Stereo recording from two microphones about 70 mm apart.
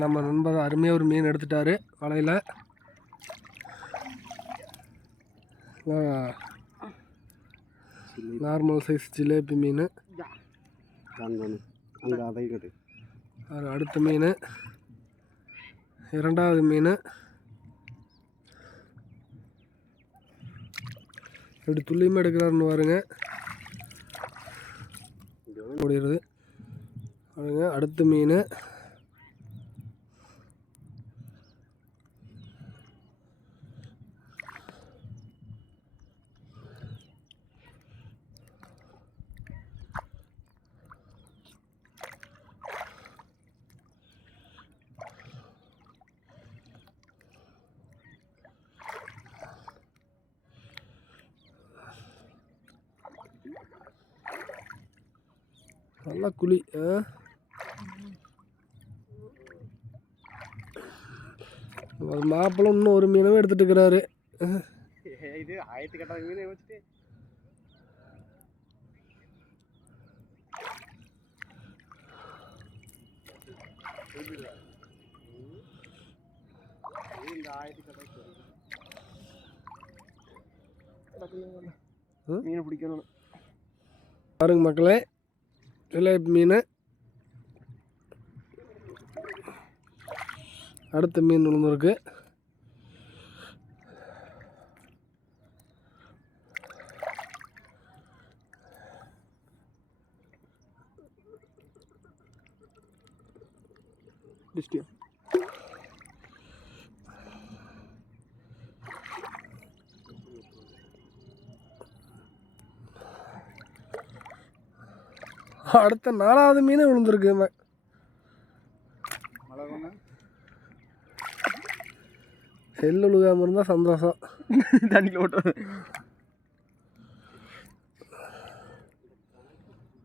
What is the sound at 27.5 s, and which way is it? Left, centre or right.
Speech, left.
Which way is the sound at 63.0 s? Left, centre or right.
Left.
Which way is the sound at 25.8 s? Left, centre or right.
Centre.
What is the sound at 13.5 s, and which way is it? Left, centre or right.
Speech, centre.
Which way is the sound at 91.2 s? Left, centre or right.
Centre.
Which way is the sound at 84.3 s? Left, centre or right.
Centre.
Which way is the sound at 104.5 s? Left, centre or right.
Right.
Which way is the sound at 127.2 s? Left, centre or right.
Centre.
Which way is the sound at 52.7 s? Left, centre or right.
Left.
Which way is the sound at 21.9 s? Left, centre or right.
Centre.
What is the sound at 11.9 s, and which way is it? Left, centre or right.
Speech, right.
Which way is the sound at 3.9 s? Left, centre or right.
Right.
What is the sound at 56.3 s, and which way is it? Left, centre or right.
Speech, left.